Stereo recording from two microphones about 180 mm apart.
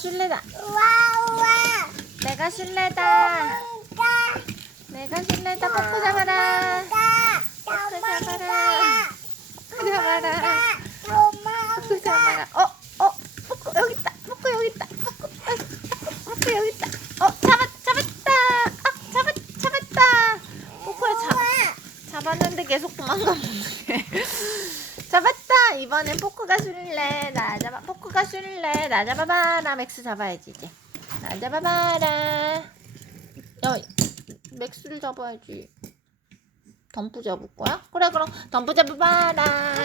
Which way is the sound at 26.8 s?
5° left (ahead or behind).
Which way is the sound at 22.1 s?
10° right (ahead or behind).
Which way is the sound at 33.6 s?
25° right (ahead or behind).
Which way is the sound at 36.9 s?
25° right (ahead or behind).